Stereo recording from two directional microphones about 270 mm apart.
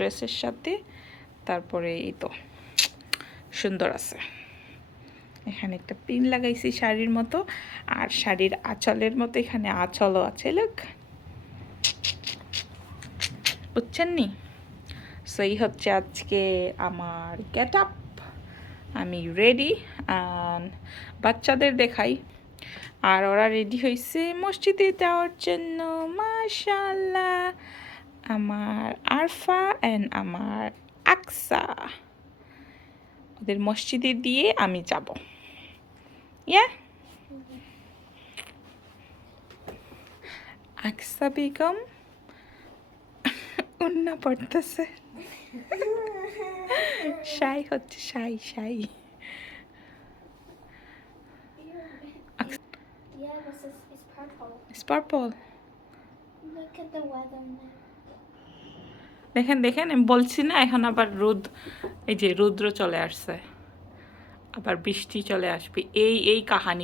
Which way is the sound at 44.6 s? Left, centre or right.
Centre.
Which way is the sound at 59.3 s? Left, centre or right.
Centre.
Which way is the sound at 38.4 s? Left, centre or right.
Centre.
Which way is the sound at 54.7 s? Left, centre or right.
Centre.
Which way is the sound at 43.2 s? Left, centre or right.
Centre.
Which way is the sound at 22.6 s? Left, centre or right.
Centre.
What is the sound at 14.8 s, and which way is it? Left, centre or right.
A woman's voice, centre.